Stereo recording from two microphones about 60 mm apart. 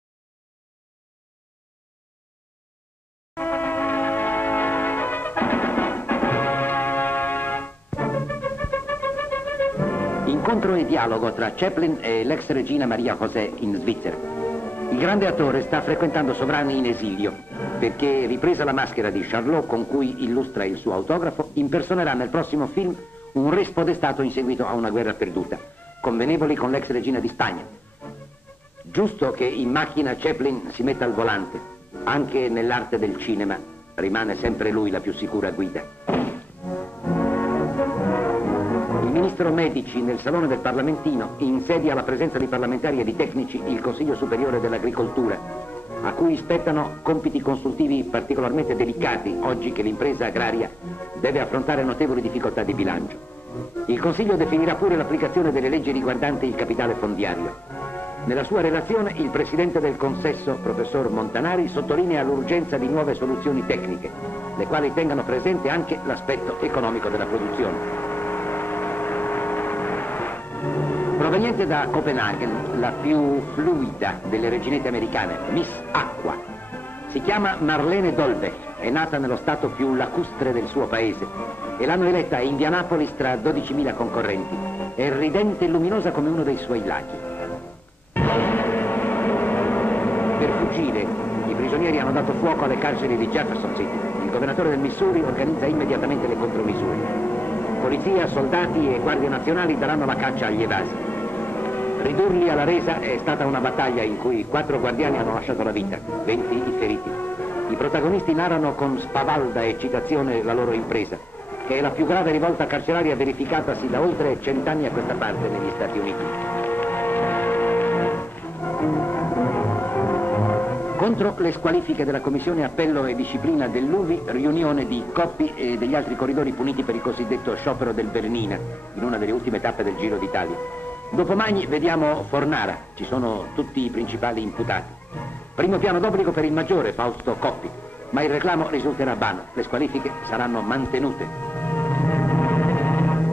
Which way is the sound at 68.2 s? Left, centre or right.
Left.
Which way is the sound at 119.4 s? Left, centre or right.
Left.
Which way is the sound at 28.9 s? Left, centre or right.
Left.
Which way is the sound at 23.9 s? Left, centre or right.
Left.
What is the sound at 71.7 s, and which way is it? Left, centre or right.
Speech, left.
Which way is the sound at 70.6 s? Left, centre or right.
Left.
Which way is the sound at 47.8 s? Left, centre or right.
Left.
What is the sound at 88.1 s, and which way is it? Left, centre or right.
Music, left.